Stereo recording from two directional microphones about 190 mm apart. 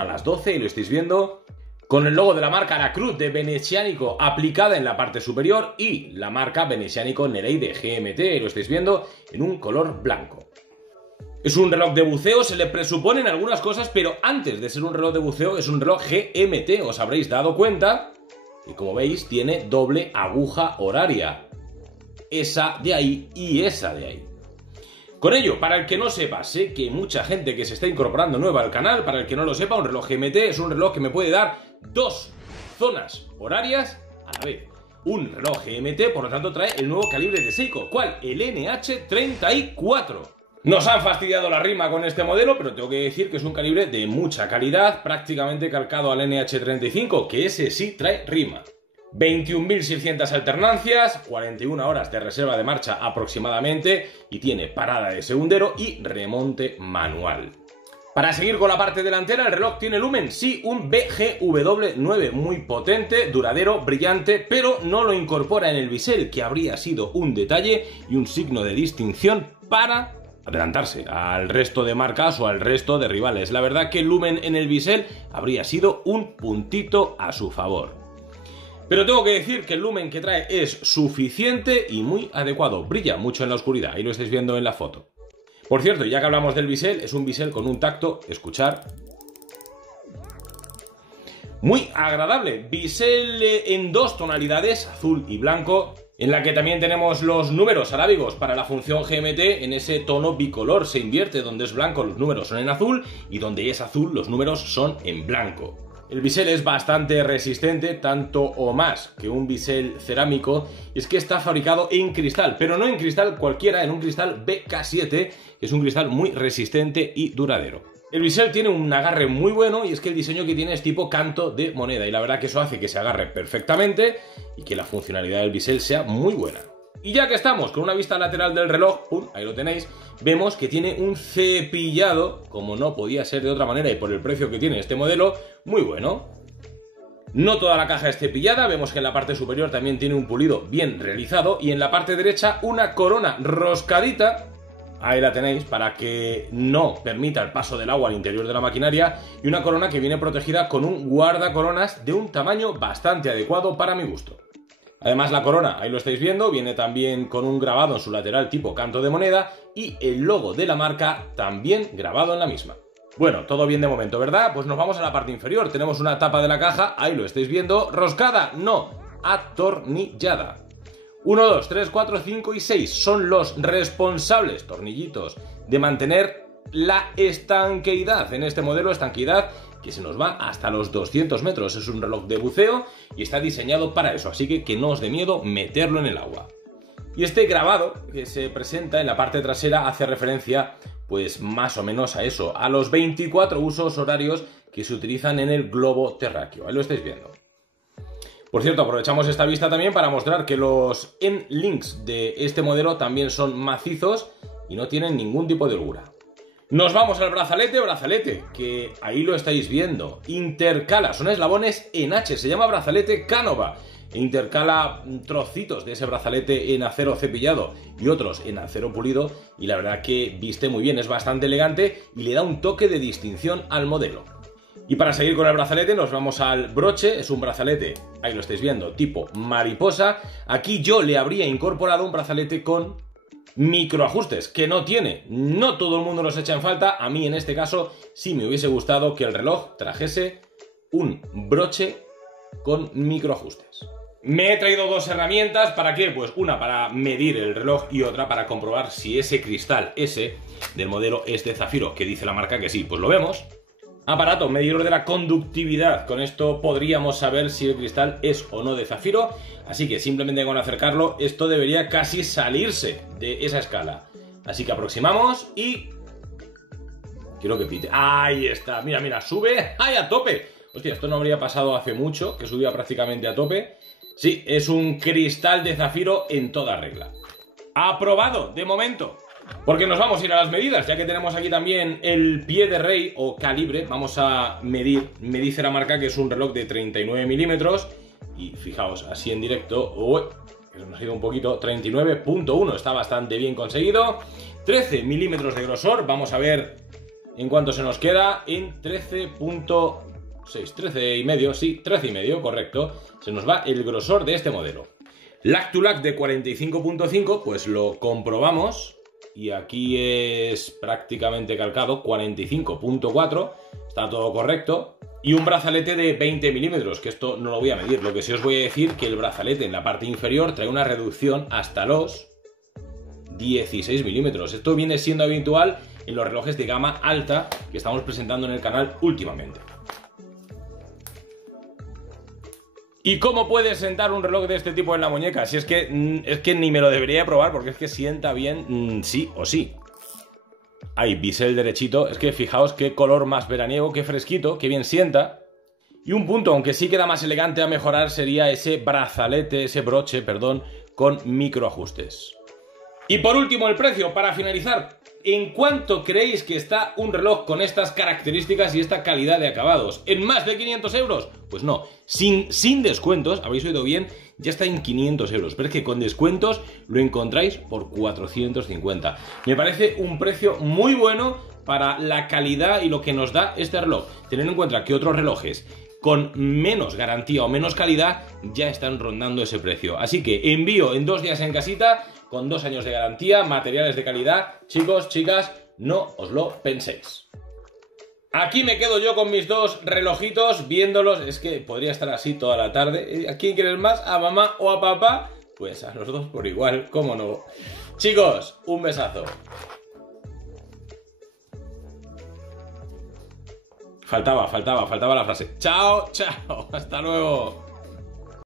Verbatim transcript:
a las doce y lo estáis viendo, con el logo de la marca, la cruz de Venezianico aplicada en la parte superior y la marca Venezianico Nereide G M T, lo estáis viendo, en un color blanco. Es un reloj de buceo, se le presuponen algunas cosas, pero antes de ser un reloj de buceo es un reloj G M T, os habréis dado cuenta, y como veis tiene doble aguja horaria, esa de ahí y esa de ahí. Con ello, para el que no sepa, sé que hay mucha gente que se está incorporando nueva al canal, para el que no lo sepa, un reloj G M T es un reloj que me puede dar dos zonas horarias a la vez. Un reloj G M T, por lo tanto, trae el nuevo calibre de Seiko, ¿cuál? El N H treinta y cuatro. Nos han fastidiado la rima con este modelo, pero tengo que decir que es un calibre de mucha calidad, prácticamente calcado al N H treinta y cinco, que ese sí trae rima. veintiún mil seiscientas alternancias, cuarenta y una horas de reserva de marcha aproximadamente, y tiene parada de segundero y remonte manual. Para seguir con la parte delantera, el reloj tiene lumen, sí, un B G W nueve muy potente, duradero, brillante, pero no lo incorpora en el bisel, que habría sido un detalle y un signo de distinción para adelantarse al resto de marcas o al resto de rivales. La verdad que el lumen en el bisel habría sido un puntito a su favor. Pero tengo que decir que el lumen que trae es suficiente y muy adecuado, brilla mucho en la oscuridad, ahí lo estáis viendo en la foto. Por cierto, ya que hablamos del bisel, es un bisel con un tacto, escuchar, muy agradable. Bisel en dos tonalidades, azul y blanco, en la que también tenemos los números arábigos para la función G M T en ese tono bicolor, se invierte, donde es blanco los números son en azul y donde es azul los números son en blanco. El bisel es bastante resistente, tanto o más que un bisel cerámico, y es que está fabricado en cristal, pero no en cristal cualquiera, en un cristal B K siete, que es un cristal muy resistente y duradero. El bisel tiene un agarre muy bueno y es que el diseño que tiene es tipo canto de moneda, y la verdad que eso hace que se agarre perfectamente y que la funcionalidad del bisel sea muy buena. Y ya que estamos con una vista lateral del reloj, ¡pum!, ahí lo tenéis, vemos que tiene un cepillado, como no podía ser de otra manera y por el precio que tiene este modelo, muy bueno. No toda la caja es cepillada, vemos que en la parte superior también tiene un pulido bien realizado y en la parte derecha una corona roscadita, ahí la tenéis, para que no permita el paso del agua al interior de la maquinaria, y una corona que viene protegida con un guardacoronas de un tamaño bastante adecuado para mi gusto. Además la corona, ahí lo estáis viendo, viene también con un grabado en su lateral tipo canto de moneda y el logo de la marca también grabado en la misma. Bueno, todo bien de momento, ¿verdad? Pues nos vamos a la parte inferior, tenemos una tapa de la caja, ahí lo estáis viendo, roscada, no, atornillada. uno, dos, tres, cuatro, cinco y seis son los responsables, tornillitos, de mantener la estanqueidad. En este modelo, estanqueidad que se nos va hasta los doscientos metros. Es un reloj de buceo y está diseñado para eso, así que que no os dé miedo meterlo en el agua. Y este grabado que se presenta en la parte trasera hace referencia, pues más o menos a eso, a los veinticuatro usos horarios que se utilizan en el globo terráqueo. Ahí lo estáis viendo. Por cierto, aprovechamos esta vista también para mostrar que los end links de este modelo también son macizos y no tienen ningún tipo de holgura. Nos vamos al brazalete, brazalete, que ahí lo estáis viendo. Intercala, son eslabones en H, se llama brazalete Canova. Intercala trocitos de ese brazalete en acero cepillado y otros en acero pulido, y la verdad que viste muy bien, es bastante elegante y le da un toque de distinción al modelo. Y para seguir con el brazalete nos vamos al broche, es un brazalete, ahí lo estáis viendo, tipo mariposa. Aquí yo le habría incorporado un brazalete con microajustes, que no tiene, no todo el mundo los echa en falta. A mí en este caso sí me hubiese gustado que el reloj trajese un broche con microajustes. Me he traído dos herramientas, ¿para qué? Pues una para medir el reloj y otra para comprobar si ese cristal S del modelo es de zafiro, que dice la marca que sí, pues lo vemos. Aparato, medidor de la conductividad, con esto podríamos saber si el cristal es o no de zafiro, así que simplemente con acercarlo esto debería casi salirse de esa escala. Así que aproximamos y... quiero que pite. Ahí está, mira, mira, sube, ¡ay, a tope! Hostia, esto no habría pasado hace mucho, que subía prácticamente a tope. Sí, es un cristal de zafiro en toda regla. Aprobado, de momento. Porque nos vamos a ir a las medidas, ya que tenemos aquí también el pie de rey o calibre. Vamos a medir, me dice la marca que es un reloj de treinta y nueve milímetros. Y fijaos, así en directo, uy, que nos ha ido un poquito, treinta y nueve punto uno, está bastante bien conseguido. trece milímetros de grosor, vamos a ver en cuánto se nos queda, en trece punto seis, trece y medio, sí, trece y medio, correcto. Se nos va el grosor de este modelo. Lactulac de cuarenta y cinco punto cinco, pues lo comprobamos. Y aquí es prácticamente calcado, cuarenta y cinco punto cuatro, está todo correcto. Y un brazalete de veinte milímetros, que esto no lo voy a medir. Lo que sí os voy a decir que el brazalete en la parte inferior trae una reducción hasta los dieciséis milímetros. Esto viene siendo habitual en los relojes de gama alta que estamos presentando en el canal últimamente. ¿Y cómo puede sentar un reloj de este tipo en la muñeca? Si es que, es que ni me lo debería probar, porque es que sienta bien sí o sí. Ahí, bisel derechito. Es que fijaos qué color más veraniego, qué fresquito, qué bien sienta. Y un punto, aunque sí queda más elegante a mejorar, sería ese brazalete, ese broche, perdón, con microajustes. Y por último el precio, para finalizar. ¿En cuánto creéis que está un reloj con estas características y esta calidad de acabados? ¿En más de quinientos euros? Pues no, sin, sin descuentos, habéis oído bien, ya está en quinientos euros, pero es que con descuentos lo encontráis por cuatrocientos cincuenta. Me parece un precio muy bueno para la calidad y lo que nos da este reloj. Teniendo en cuenta que otros relojes con menos garantía o menos calidad ya están rondando ese precio. Así que envío en dos días en casita, con dos años de garantía, materiales de calidad. Chicos, chicas, no os lo penséis. Aquí me quedo yo con mis dos relojitos viéndolos. Es que podría estar así toda la tarde. ¿A quién quieres más? ¿A mamá o a papá? Pues a los dos por igual, cómo no. Chicos, un besazo. Faltaba, faltaba, faltaba la frase. Chao, chao, hasta luego.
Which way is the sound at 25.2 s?
25° right (ahead or behind).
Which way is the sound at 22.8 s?
25° right (ahead or behind).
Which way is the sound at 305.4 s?
50° right (ahead or behind).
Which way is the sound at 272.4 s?
25° right (ahead or behind).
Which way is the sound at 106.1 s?
25° right (ahead or behind).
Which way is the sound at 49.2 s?
25° right (ahead or behind).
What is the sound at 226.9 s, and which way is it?
A man's voice, 25° right (ahead or behind).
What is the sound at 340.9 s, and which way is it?
Speech, 30° right (ahead or behind).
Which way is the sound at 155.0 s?
25° right (ahead or behind).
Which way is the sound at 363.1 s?
35° right (ahead or behind).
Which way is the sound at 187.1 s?
25° right (ahead or behind).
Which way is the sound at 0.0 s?
20° right (ahead or behind).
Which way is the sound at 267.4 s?
25° right (ahead or behind).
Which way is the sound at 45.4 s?
30° right (ahead or behind).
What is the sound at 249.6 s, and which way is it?
A man's voice, 30° right (ahead or behind).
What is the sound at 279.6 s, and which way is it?
A man's voice, 25° right (ahead or behind).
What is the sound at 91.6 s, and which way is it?
Speech, 25° right (ahead or behind).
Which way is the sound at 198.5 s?
25° right (ahead or behind).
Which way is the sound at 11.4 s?
25° right (ahead or behind).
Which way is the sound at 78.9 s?
30° right (ahead or behind).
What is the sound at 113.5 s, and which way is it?
Speech, 25° right (ahead or behind).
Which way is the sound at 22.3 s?
25° right (ahead or behind).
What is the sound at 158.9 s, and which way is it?
Speech, 20° right (ahead or behind).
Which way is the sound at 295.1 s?
40° right (ahead or behind).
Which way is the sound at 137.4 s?
20° right (ahead or behind).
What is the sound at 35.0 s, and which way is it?
Speech, 25° right (ahead or behind).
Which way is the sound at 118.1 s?
25° right (ahead or behind).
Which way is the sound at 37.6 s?
25° right (ahead or behind).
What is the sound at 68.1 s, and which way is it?
Speech, 30° right (ahead or behind).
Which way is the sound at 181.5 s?
20° right (ahead or behind).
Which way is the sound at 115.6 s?
35° right (ahead or behind).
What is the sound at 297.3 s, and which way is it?
Speech, 30° right (ahead or behind).